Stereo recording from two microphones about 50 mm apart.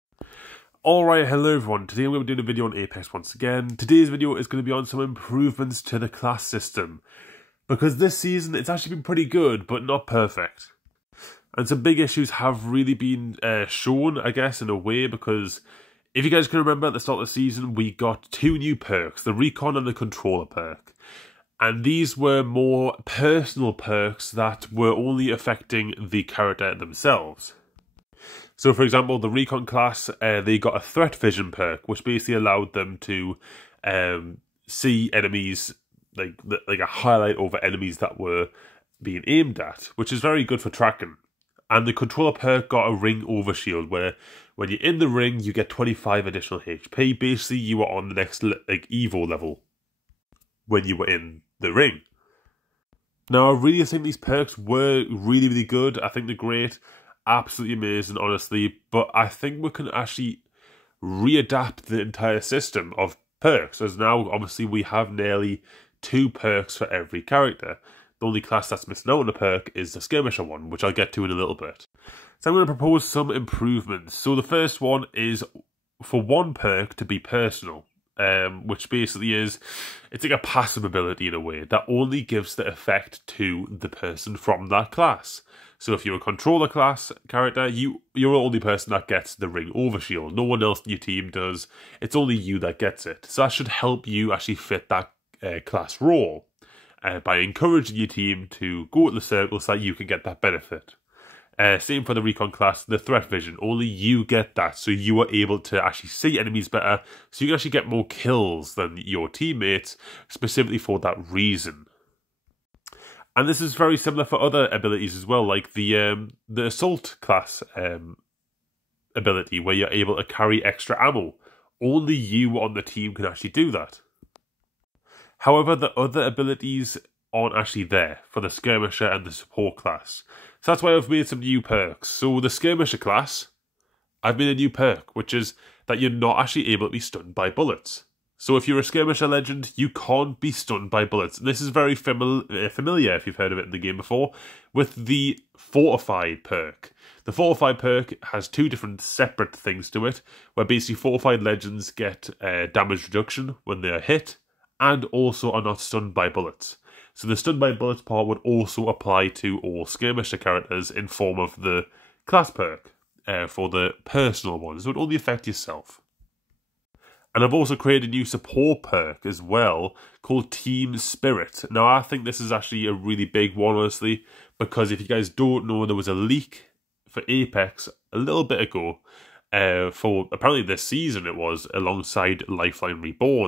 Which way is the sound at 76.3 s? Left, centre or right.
Left.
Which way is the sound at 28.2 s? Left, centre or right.
Left.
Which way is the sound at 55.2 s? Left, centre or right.
Left.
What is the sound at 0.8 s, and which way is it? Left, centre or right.
Speech, left.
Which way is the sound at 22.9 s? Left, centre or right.
Centre.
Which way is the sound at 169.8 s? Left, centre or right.
Left.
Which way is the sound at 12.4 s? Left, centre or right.
Centre.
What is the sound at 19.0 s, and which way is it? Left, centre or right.
Speech, left.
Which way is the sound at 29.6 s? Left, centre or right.
Left.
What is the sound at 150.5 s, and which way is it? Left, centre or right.
Speech, centre.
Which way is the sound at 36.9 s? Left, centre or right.
Centre.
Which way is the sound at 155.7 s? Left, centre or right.
Centre.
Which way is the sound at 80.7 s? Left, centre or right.
Left.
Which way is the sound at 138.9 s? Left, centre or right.
Left.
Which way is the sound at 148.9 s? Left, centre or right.
Left.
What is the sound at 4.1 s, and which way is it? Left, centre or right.
Speech, left.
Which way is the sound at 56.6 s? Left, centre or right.
Left.